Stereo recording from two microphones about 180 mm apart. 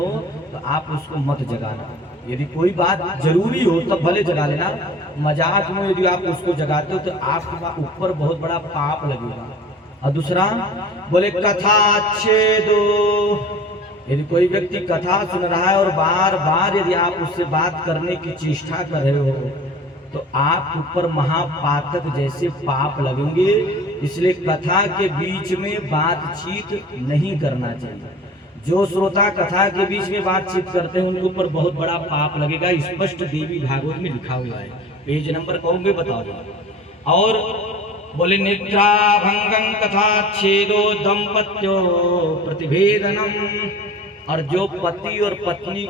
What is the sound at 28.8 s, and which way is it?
A man's voice, 20° left (ahead or behind).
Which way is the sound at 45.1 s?
25° right (ahead or behind).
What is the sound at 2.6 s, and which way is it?
A man's voice, 20° left (ahead or behind).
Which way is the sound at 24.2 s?
20° left (ahead or behind).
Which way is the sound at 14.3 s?
20° left (ahead or behind).